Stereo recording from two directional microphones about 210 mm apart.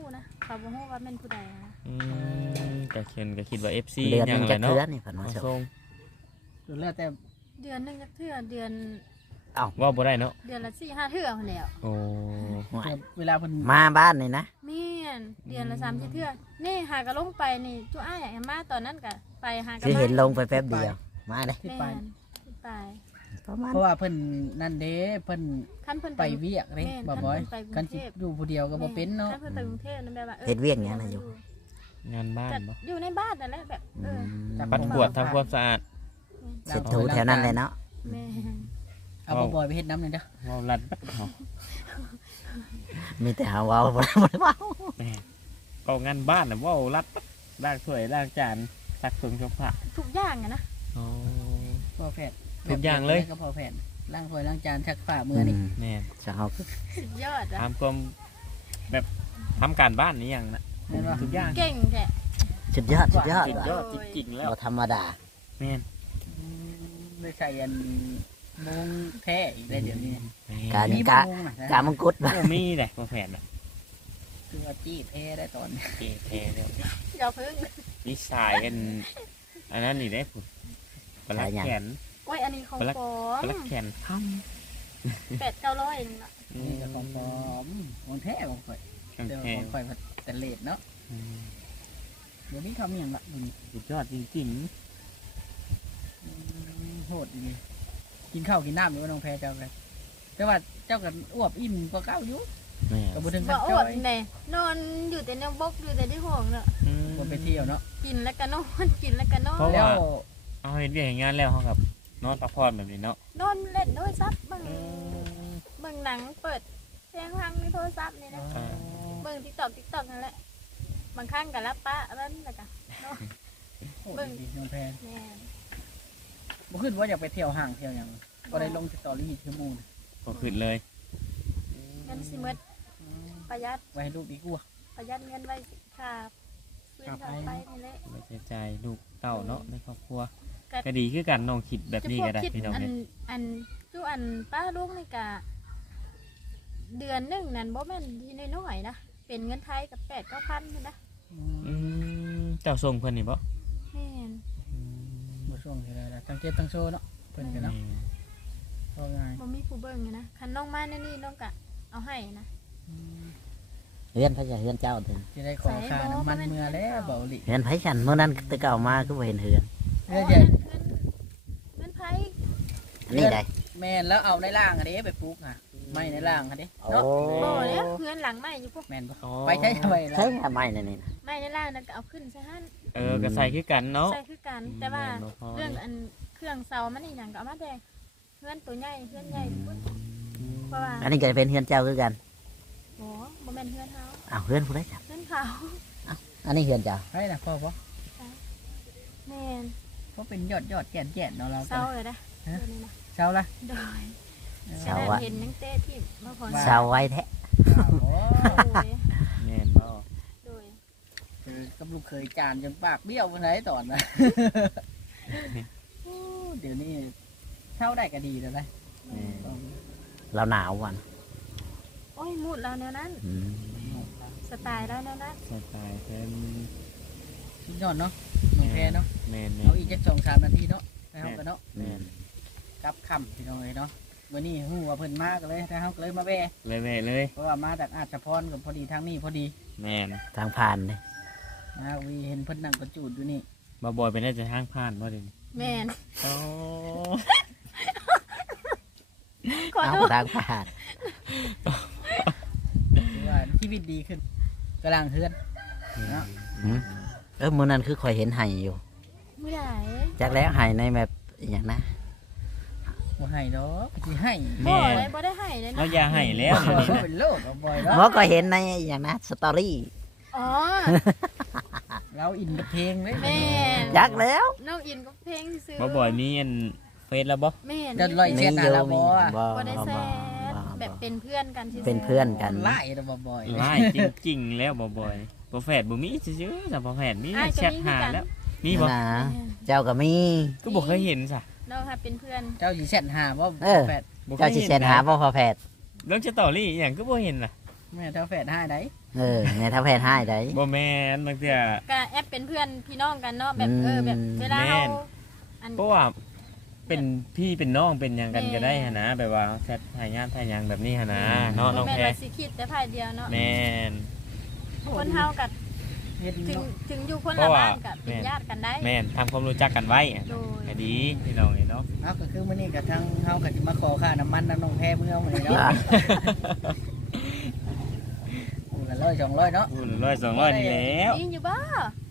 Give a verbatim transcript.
นะเขาบ่ฮู้ว่าแม่นผู้ใดนะอืมก็เขียนก็คิดว่า เอฟ ซี หยังแหละเนาะนี่เพิ่นมาส่งจนแล้วแต่เดือนนึงจักเทื่อเดือนเอ้าว่าบ่ได้เนาะเดือนละ สี่ห้า เทื่อพุ่นแล้วโอ้เวลาเพิ่นมาบ้านนี่นะแม่นเดือนละ สามสี่ เทื่อนี่หาก็ลงไปนี่จุอ้ายมาตอนนั้นก็ไปหาก็สิเห็นลงไปแป๊บเดียวมาเด้ที่ไปที่ไปเพราะว่าเพิ่นนั่นเด้เพิ่นคันเพิ่นไปเวียกเด้บ่บ่อยคันสิอยู่ผู้เดียวก็บ่เป็นเนาะคันเพิ่นไปกรุงเทพนั่นแบบว่าเฮ็ดเวียกหยังน่ะอยู่งานบ้านบ่อยู่ในบ้านนั่นแหละแบบเออปัดกวาดทำความสะอาดเช็ดถูแถวนั้นเลยเนาะแม่เอาบ่บ่อยไปเฮ็ดน้ำนี่เด้อเว้าลัดบัดเฮามีแต่หาเว้าบ่ได้เว้าก็งานบ้านน่ะเว้าลัดล้างถ้วยล้างจานซักเครื่องซักผ้าทุกอย่างอ่ะนะอ๋อพ่อแพทย์ทุกอย่างเลยก็พ่อแพทย์ล้างถ้วยล้างจานซักผ้ามื้อนี่แม่นจะเฮาสุดยอดอ่ะทำความแบบทำการบ้านนี่หยังน่ะทุกอย่างเก่งแท้สุดยอดสุดยอดสุดยอดจริงๆแล้วบ่ธรรมดาแม่นได้ใส่อันมงแท้อีกได้เดี๋ยวนี้การกะกะมงกุฎบ่มีแหละพ่อแพทย์น่ะคือว่าจี้แท้ได้ตอนจี้แท้แล้วอย่าพึ่งนี่สายอันอันนั้นนี่ได้พุ่นปลาแขนโอ้ยอันนี้ของปลอมปลาแขนทำแปดเก้าร้อยนึงละนี่ก็ของปลอมของแท้ของข่อยเดี๋ยวของข่อยแต่เลดเนาะเดี๋ยวนี้ทำอย่างละสุดยอดจริงๆโหดจริงกินข้าวกินน้ำหรือว่าน้องแพรเจ้ากันแต่ว่าเจ้ากันอ้วบอิ่มกว่าเก้าอยู่ก็บ่ถึงกับอ้วบแน่นอนอยู่แต่ในบกอยู่แต่ที่ห้องเนาะบ่ไปเที่ยวเนาะกินแล้วก็นอนกินแล้วก็นอนแล้วเอาเห็นอย่างงานแล้วเขากับนอนพักผ่อนแบบนี้เนาะนอนเล่นโทรศัพท์เบิ่งเบิ่งหนังเปิดเพลงฟังในโทรศัพท์นี่นะเบิ่ง ติ๊กต็อก ติ๊กต็อก นั่นแหละบางครั้งก็รับปะแล้วนั่นก็เนาะเบิ่งน้องแพรแม่บ่ขึ้นว่าอยากไปเที่ยวห้างเที่ยวหยังบ่ได้ลงสตอรี่ชั่วโมงบ่ขึ้นเลยเงินสิหมดประหยัดไว้ให้ลูกดีกว่าประหยัดเงินไว้ค่าฟื้นไปนี่แหละไม่ใช้จ่ายลูกเต้าเนาะในครอบครัวก็ดีคือกันน้องคิดแบบนี้ก็ได้พี่น้องเนี่ยอันจุอันป้าลูกนี่กะเดือนนึงนั่นบ่แม่นที่น้อยๆนะเป็นเงินไทยกับ แปด เก้าพัน พุ่นนะอืมเจ้าส่งเพิ่นนี่บ่แม่นบ่ส่งสิได้ตั้งเก็บตั้งโซเนาะเพิ่นก็เนาะพอง่ายบ่มีผู้เบิ่งนะคันน้องมาแน่นี่น้องกะเอาให้นะเรียนไผจะเรียนเจ้าเด้อสิได้ขอค่าน้ำมันเมื่อแล้วบ่ลิเรียนไผฉันเมื่อนั้นแต่เก่ามาคือบ่เห็นเฮือนเงินเงินไผอันนี้ได้แม่นแล้วเอาในล่างอันนี้ไปปลูกอ่ะไม่ในล่างอันนี้เนาะบ่แล้วเงินหลังไม้อยู่พวกแม่นบ่ไปใช้ทำไมล่ะใช้ไม้นั่นนี่ไม้ในล่างนั่นก็เอาขึ้น ใช่ฮะเออก็ใส่คือกันเนาะใส่คือกันแต่ว่าเรื่องอันเครื่องเสามันนี่หยังก็เอามาแต่เพื่อนตัวใหญ่เพื่อนใหญ่พุ่นเพราะว่าอันนี้ก็เป็นเพื่อนเจ้าคือกันโอ้บ่แม่นเพื่อนเฮาอ้าวเพื่อนผู้ใดจ้ะเพื่อนเขาอ้าวอันนี้เพื่อนเจ้าใช่น่ะพ่อบ่แม่นก็เป็นยอดยอดแก่นๆเนาะเราเสาเลยนะเสาละโดยเสาเห็นนังเต้ที่มาพอเสาไว้แท้โอ้แม่นบ่โดยคือกับลูกเคยจานจนปากเบี้ยวไปไหนตอนน่ะเดี๋ยวนี้เช่าได้ก็ดีแล้วนะเราหนาววันโอ้ยมุดเราแนวนั้นสไตล์เราแนวนั้นสไตล์เป็นสุดยอดเนาะน้องแพรเนาะเอาอีกจะสองสามนาทีเนาะแล้วกันเนาะกับคำพี่น้องเลยเนาะวันนี้หูว่าเพิ่นมากเลยนะครับเลยมาแว่เลยแว่เลยเพราะว่ามาจากอาจจะพรกับพอดีทางนี้พอดีแม่นทางผ่านเลยนะวีเห็นเพิ่นนั่งกระจูดอยู่นี่มาบ่อยไปได้จะทางผ่านว่าดิแม่นโอ้เอาทางผ่านว่าชีวิตดีขึ้นกำลังเฮือนเนาะเออมื้อนั้นคือคอยเห็นไห่อยู่เมื่อไหร่จากแล้วไห่ในแบบอย่างนะบ่ไห่ดอกสิไห่บ่ได้บ่ได้ไห่เลยนะเราอย่าไห่แล้วเป็นโลดบ่อยแล้วบ่ก็เห็นในอย่างนะสตอรี่อ๋อเราอินกับเพลงเลยแม่จักแล้วน้องอินกับเพลงซื่อบ่บ่อยมีอันเฟซแล้วบ่แม่จะลอยแชทแล้วบ่บ่ได้แชทแบบเป็นเพื่อนกันซื่อเป็นเพื่อนกันไล่บ่บ่อยไล่จริงๆแล้วบ่บ่อยบ่แฝดบ่มีซื่อๆแต่บ่แฝดมีแชทหาแล้วมีบ่เจ้าก็มีก็บ่เคยเห็นซะเราค่ะเป็นเพื่อนเจ้าสิแชทหาบ่แฝดเจ้าสิแชทหาบ่พอแฝดเรื่องสตอรี่หยังก็บ่เห็นน่ะแม่เท่าแฝดให้ได้เออแม่เท่าแฝดให้ได้บ่แม่นบางเทื่อก็แอปเป็นเพื่อนพี่น้องกันเนาะแบบเออแบบเวลาเราอันเพราะว่าเป็นพี่เป็นน้องเป็นหยังกันก็ได้หั่นนะแบบว่าแชทถ่ายงานถ่ายหยังแบบนี้หั่นนะเนาะน้องแพรแม่นว่าสิคิดแต่ภายเดียวเนาะแม่นคนเฮากับถึงถึงอยู่คนละบ้านกับเป็นญาติกันได้แม่นทำความรู้จักกันไว้ก็ดีพี่น้องเนาะเอาก็คือมื้อนี้กับทางเฮาก็สิมาขอค่าน้ำมันน้ำน้องแพรมื้อมื้อนี้เนาะร้อยสองร้อยเนาะร้อยสองร้อยนี่แล้วนี่อยู่บ้า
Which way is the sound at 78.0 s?
40° left (ahead or behind).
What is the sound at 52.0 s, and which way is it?
Speech, 50° left (ahead or behind).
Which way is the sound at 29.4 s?
5° left (ahead or behind).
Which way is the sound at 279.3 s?
5° right (ahead or behind).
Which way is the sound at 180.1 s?
10° right (ahead or behind).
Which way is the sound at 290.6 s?
35° left (ahead or behind).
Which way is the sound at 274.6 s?
5° left (ahead or behind).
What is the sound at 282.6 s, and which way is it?
Speech, 50° left (ahead or behind).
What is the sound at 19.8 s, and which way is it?
Speech, 10° right (ahead or behind).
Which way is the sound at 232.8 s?
55° left (ahead or behind).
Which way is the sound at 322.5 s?
55° left (ahead or behind).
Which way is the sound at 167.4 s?
10° right (ahead or behind).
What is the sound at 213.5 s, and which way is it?
Speech, 55° left (ahead or behind).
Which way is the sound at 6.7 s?
55° left (ahead or behind).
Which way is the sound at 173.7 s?
50° left (ahead or behind).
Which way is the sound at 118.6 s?
35° left (ahead or behind).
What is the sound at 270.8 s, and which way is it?
Duck, 5° right (ahead or behind).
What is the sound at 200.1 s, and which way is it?
Speech, 55° left (ahead or behind).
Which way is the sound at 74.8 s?
55° left (ahead or behind).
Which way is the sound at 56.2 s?
10° right (ahead or behind).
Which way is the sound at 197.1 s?
50° left (ahead or behind).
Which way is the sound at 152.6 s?
35° left (ahead or behind).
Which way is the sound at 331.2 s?
5° left (ahead or behind).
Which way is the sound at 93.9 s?
40° left (ahead or behind).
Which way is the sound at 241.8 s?
50° left (ahead or behind).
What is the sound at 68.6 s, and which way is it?
Speech, 45° left (ahead or behind).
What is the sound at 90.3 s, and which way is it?
Speech, 50° left (ahead or behind).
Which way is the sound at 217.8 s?
55° left (ahead or behind).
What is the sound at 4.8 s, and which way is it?
Speech, 10° right (ahead or behind).